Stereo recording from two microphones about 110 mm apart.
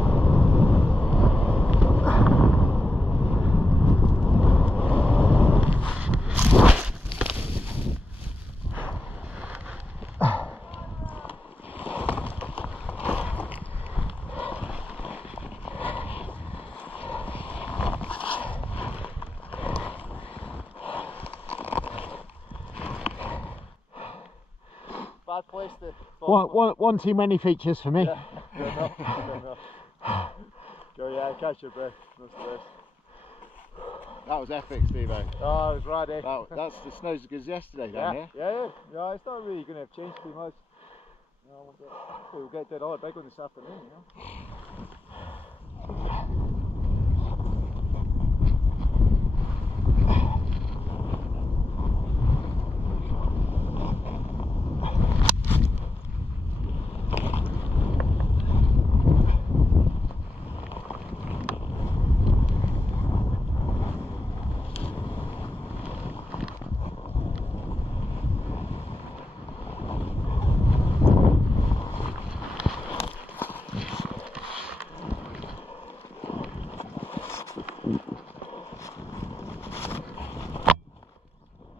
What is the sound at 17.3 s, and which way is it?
Boat, 55° left (ahead or behind).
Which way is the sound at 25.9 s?
55° left (ahead or behind).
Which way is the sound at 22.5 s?
50° left (ahead or behind).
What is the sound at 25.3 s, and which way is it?
Chop, 55° left (ahead or behind).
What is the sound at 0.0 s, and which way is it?
Vehicle, 5° right (ahead or behind).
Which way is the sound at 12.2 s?
20° right (ahead or behind).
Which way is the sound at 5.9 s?
10° right (ahead or behind).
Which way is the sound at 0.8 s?
10° left (ahead or behind).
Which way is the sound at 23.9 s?
55° left (ahead or behind).